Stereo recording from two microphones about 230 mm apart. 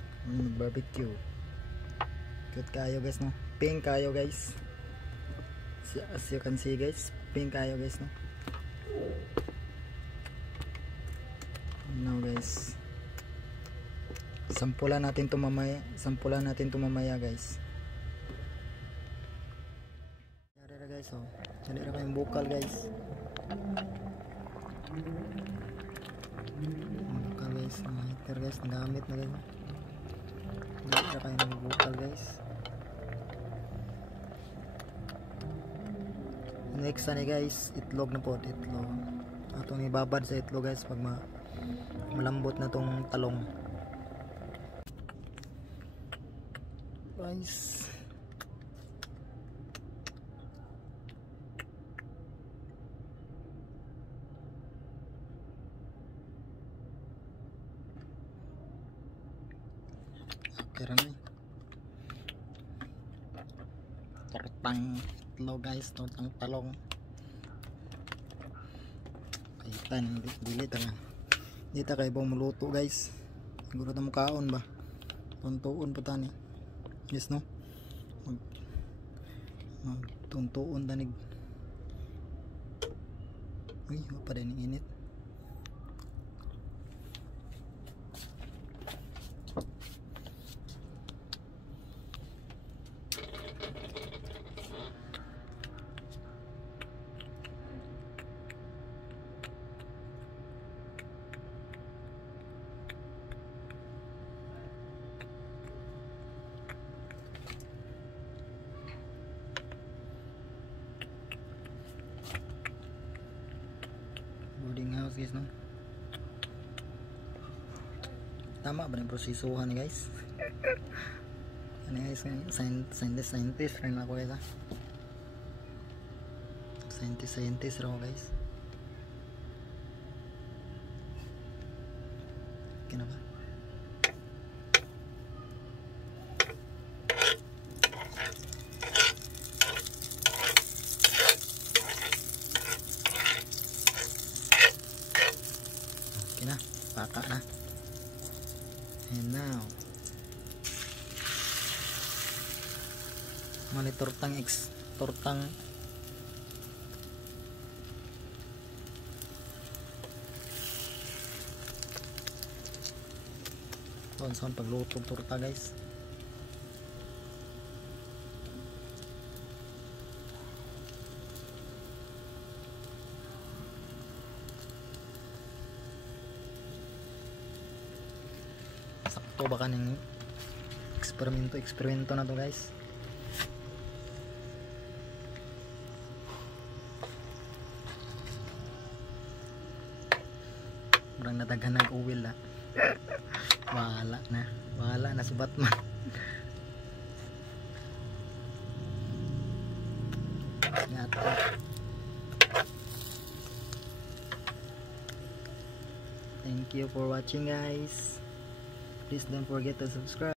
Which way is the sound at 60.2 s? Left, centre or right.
Centre.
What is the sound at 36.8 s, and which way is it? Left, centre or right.
Speech, centre.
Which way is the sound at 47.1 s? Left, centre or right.
Centre.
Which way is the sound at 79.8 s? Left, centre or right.
Centre.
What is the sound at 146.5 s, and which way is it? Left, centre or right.
Water, centre.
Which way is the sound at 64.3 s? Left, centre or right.
Centre.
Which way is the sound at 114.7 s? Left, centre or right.
Centre.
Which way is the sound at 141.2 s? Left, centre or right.
Centre.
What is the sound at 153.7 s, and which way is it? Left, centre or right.
Speech, centre.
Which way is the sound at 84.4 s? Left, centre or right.
Centre.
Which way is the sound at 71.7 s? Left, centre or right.
Centre.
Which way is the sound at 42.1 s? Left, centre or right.
Centre.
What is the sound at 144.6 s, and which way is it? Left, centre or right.
Stir, centre.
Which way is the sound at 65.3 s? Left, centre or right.
Centre.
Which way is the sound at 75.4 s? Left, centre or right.
Centre.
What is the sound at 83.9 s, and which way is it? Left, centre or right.
Speech, centre.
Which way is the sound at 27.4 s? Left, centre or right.
Centre.